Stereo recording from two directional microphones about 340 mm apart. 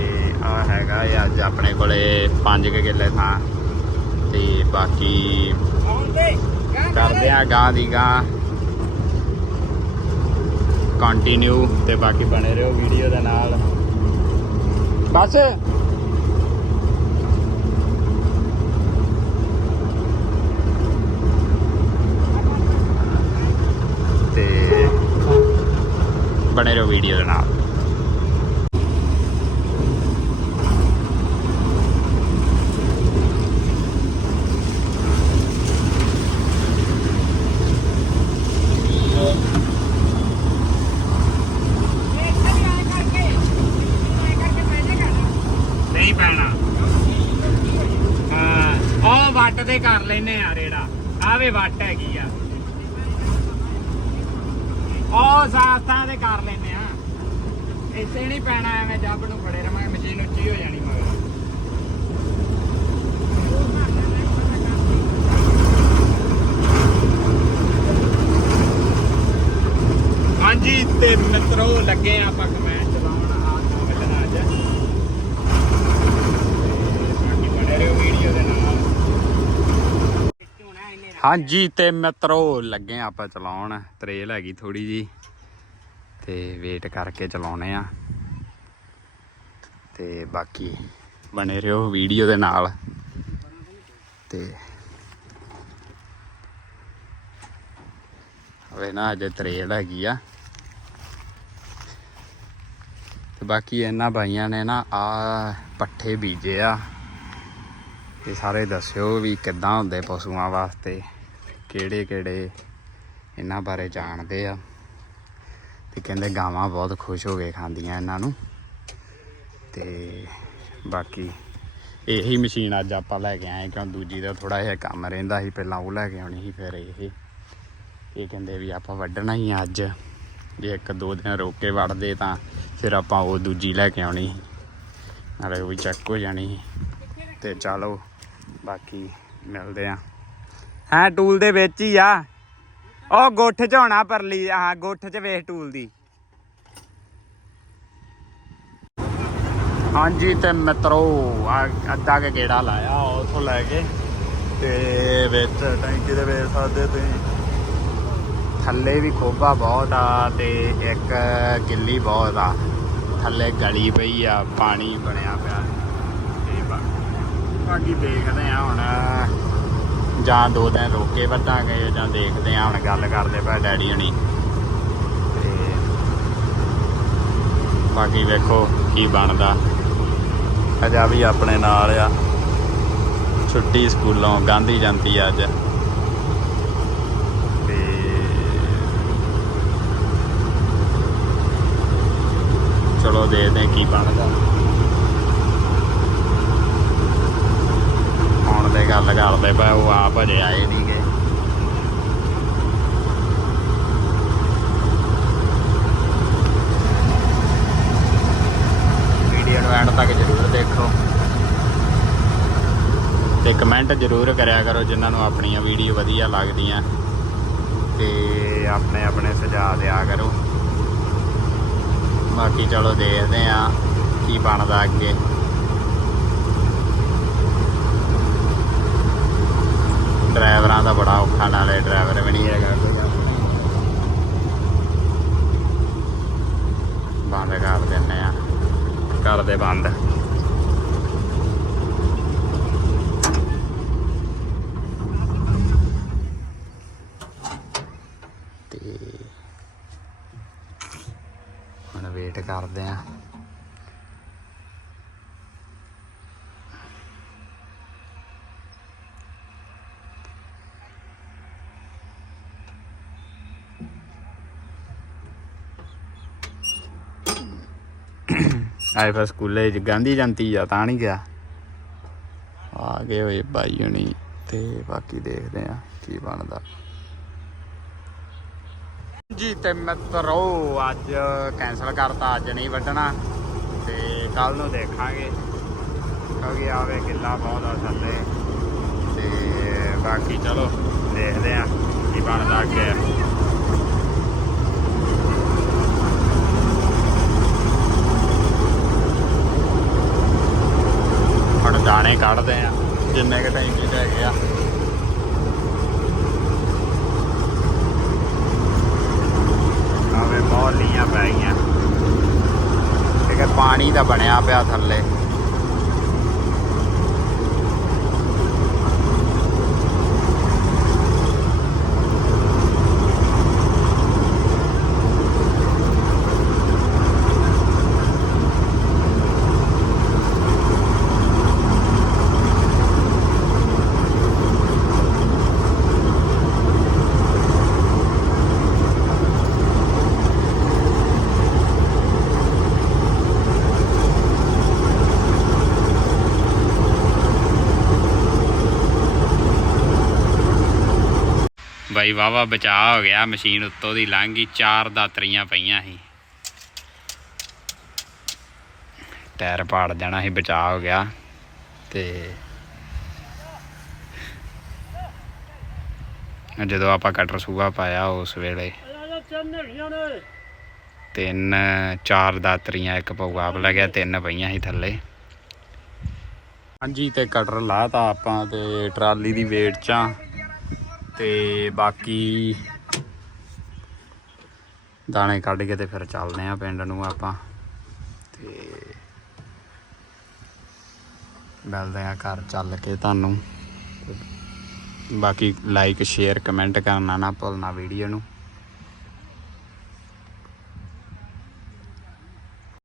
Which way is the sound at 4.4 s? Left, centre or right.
Centre.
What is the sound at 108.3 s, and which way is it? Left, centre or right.
Speech, centre.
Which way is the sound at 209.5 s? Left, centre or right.
Centre.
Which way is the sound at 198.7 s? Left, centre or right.
Centre.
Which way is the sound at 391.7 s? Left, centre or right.
Centre.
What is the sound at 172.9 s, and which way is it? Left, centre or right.
Speech, centre.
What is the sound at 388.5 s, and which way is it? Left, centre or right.
Speech, centre.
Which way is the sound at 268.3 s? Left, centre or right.
Centre.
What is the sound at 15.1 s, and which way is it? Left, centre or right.
Speech, right.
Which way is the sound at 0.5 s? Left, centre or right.
Centre.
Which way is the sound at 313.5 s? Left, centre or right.
Centre.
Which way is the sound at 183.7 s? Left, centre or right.
Centre.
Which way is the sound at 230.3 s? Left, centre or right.
Centre.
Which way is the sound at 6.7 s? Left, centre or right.
Right.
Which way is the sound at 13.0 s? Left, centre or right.
Right.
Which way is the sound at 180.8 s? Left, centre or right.
Centre.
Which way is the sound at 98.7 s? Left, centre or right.
Centre.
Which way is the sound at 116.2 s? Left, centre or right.
Centre.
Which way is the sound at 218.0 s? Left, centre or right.
Centre.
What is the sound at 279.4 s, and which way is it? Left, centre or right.
Speech, centre.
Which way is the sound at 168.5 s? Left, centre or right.
Centre.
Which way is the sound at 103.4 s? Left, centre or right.
Centre.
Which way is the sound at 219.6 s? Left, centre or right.
Centre.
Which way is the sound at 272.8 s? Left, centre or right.
Centre.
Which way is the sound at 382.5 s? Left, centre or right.
Centre.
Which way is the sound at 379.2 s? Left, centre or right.
Centre.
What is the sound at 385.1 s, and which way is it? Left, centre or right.
Speech, centre.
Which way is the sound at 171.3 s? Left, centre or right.
Centre.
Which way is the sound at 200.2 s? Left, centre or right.
Centre.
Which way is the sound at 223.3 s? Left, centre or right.
Centre.